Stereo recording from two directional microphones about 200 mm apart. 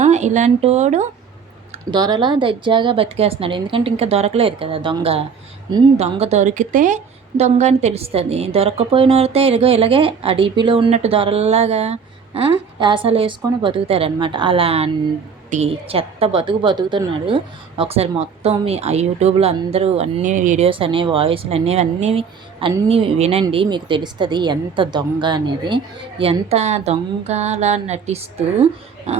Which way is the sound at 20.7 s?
25° right (ahead or behind).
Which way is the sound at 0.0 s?
35° right (ahead or behind).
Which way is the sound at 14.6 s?
30° right (ahead or behind).